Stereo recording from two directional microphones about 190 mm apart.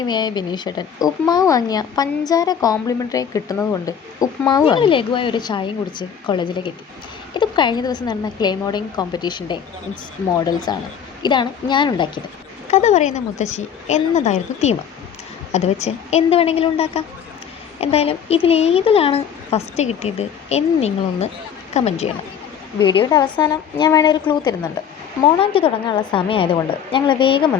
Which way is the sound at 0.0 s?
20° left (ahead or behind).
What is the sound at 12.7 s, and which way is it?
A woman's voice, 40° left (ahead or behind).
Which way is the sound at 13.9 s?
35° left (ahead or behind).